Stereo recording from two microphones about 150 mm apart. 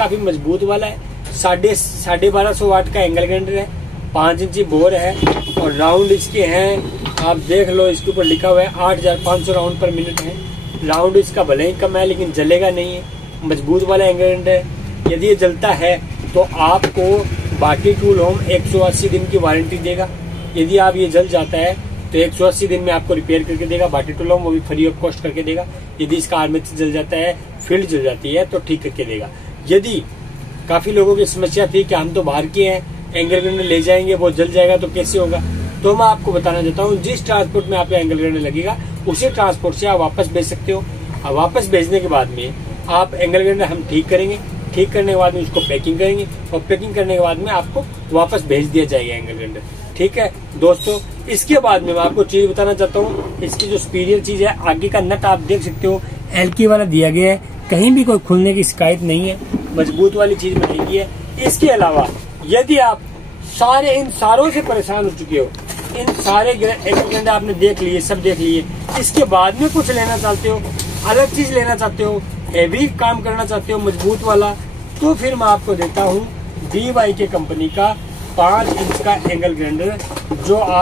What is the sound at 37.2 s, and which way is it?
Speech, 10° right (ahead or behind).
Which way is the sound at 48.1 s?
5° right (ahead or behind).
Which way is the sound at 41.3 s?
5° right (ahead or behind).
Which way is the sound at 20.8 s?
5° right (ahead or behind).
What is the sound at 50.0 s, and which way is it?
Speech, 10° right (ahead or behind).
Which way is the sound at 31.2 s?
10° right (ahead or behind).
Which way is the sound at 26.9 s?
10° right (ahead or behind).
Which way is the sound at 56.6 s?
10° left (ahead or behind).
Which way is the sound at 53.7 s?
15° right (ahead or behind).